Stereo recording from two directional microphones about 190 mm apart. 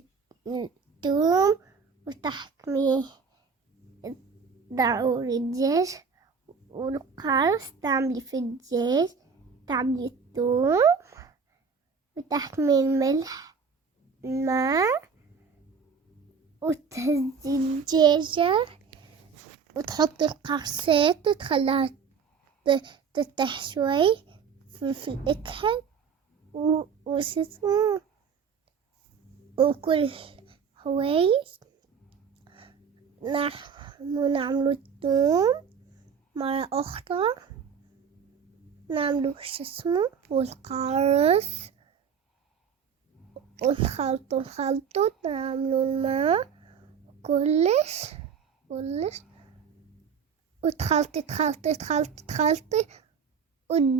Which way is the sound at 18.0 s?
25° right (ahead or behind).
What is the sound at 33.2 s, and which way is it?
Speech, 30° right (ahead or behind).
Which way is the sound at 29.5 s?
30° right (ahead or behind).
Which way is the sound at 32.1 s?
25° right (ahead or behind).